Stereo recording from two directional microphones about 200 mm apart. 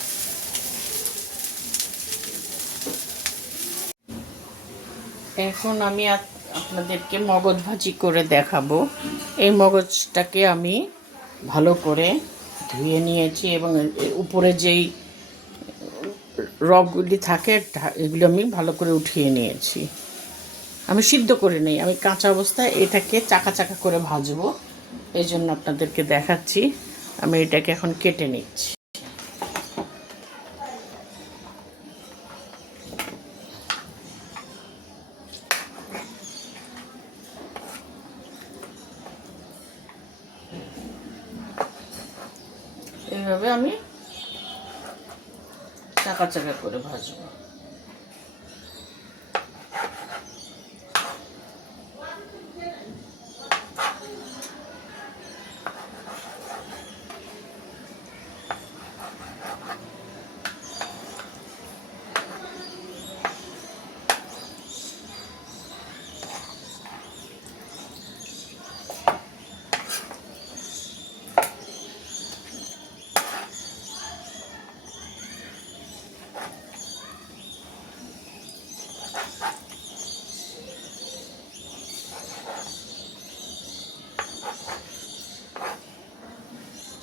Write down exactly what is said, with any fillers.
এখন আমি আপনাদেরকে মগজ ভাজি করে দেখাবো। এই মগজটাকে আমি ভালো করে ধুয়ে নিয়েছি এবং উপরে যেই রগগুলি থাকে এগুলো আমি ভালো করে উঠিয়ে নিয়েছি। আমি সিদ্ধ করে নেই, আমি কাঁচা অবস্থায় এটাকে চাকা চাকা করে ভাজবো, এই জন্য আপনাদেরকে দেখাচ্ছি। আমি এটাকে এখন কেটে নিচ্ছি। এইভাবে আমি চাকা চাকা করে ভাজবো।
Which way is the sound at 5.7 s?
25° right (ahead or behind).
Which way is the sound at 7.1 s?
20° right (ahead or behind).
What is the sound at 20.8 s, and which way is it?
Speech, 15° right (ahead or behind).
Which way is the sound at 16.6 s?
15° right (ahead or behind).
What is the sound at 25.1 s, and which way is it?
Speech, 20° right (ahead or behind).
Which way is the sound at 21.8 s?
20° right (ahead or behind).